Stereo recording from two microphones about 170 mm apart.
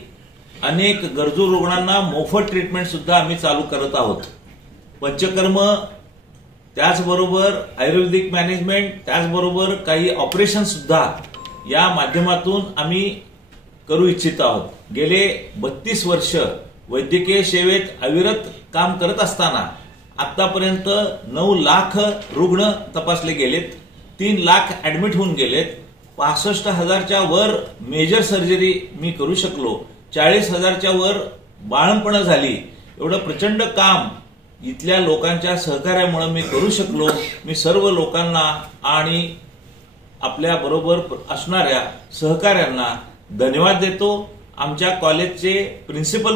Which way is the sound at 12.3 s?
25° left (ahead or behind).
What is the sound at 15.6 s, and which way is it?
A man's voice, 20° left (ahead or behind).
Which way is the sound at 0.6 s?
20° left (ahead or behind).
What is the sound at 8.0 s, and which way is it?
A man's voice, 20° left (ahead or behind).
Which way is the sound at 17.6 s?
20° left (ahead or behind).